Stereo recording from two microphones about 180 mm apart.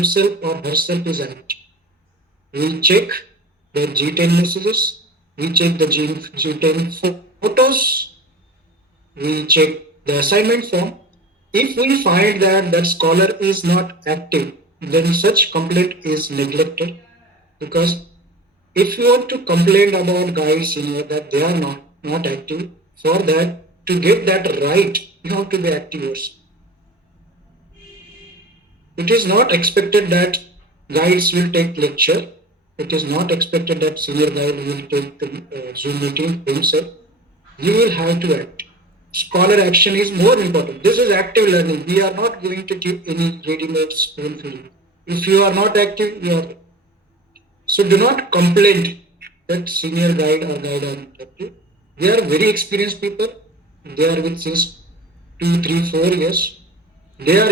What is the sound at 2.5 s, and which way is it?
Speech, 60° right (ahead or behind).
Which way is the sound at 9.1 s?
60° right (ahead or behind).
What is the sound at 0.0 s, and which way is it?
Speech, 60° right (ahead or behind).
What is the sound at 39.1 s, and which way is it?
A man's voice, 60° right (ahead or behind).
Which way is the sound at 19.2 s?
60° right (ahead or behind).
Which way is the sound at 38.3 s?
60° right (ahead or behind).